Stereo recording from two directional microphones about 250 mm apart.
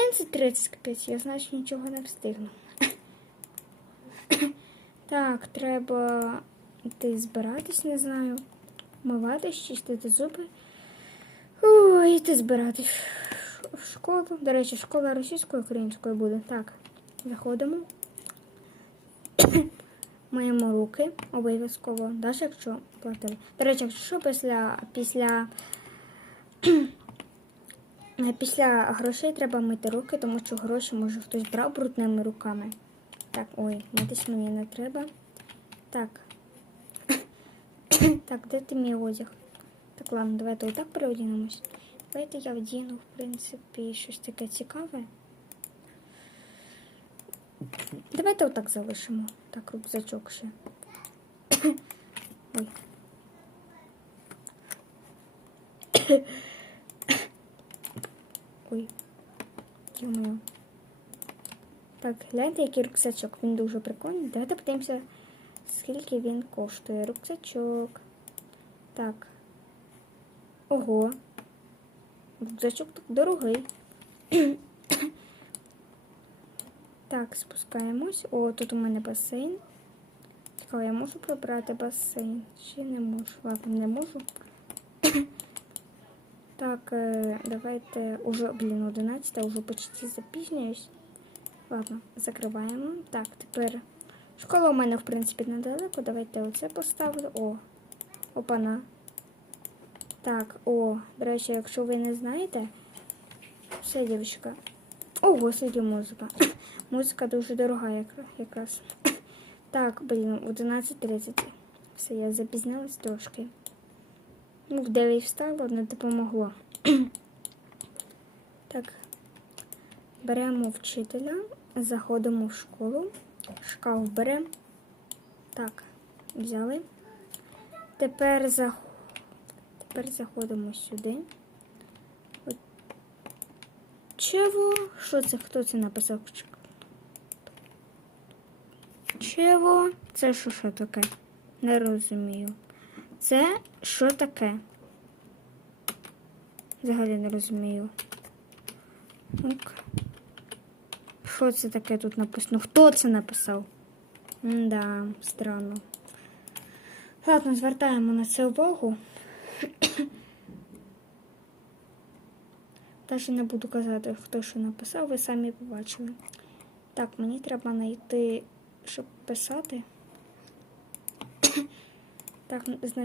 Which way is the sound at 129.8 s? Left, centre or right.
Centre.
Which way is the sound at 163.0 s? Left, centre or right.
Right.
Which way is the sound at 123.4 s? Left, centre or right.
Right.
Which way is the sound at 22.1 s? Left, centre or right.
Centre.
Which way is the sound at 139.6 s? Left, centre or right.
Right.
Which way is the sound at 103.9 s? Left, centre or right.
Centre.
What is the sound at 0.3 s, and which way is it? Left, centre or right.
Speech, centre.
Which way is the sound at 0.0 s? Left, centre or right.
Centre.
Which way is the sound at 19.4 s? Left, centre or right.
Right.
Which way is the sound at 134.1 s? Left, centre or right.
Right.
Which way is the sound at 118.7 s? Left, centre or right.
Centre.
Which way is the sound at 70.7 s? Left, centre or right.
Right.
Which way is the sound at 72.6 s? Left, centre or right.
Right.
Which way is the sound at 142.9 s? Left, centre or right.
Right.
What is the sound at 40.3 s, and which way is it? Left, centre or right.
Speech, centre.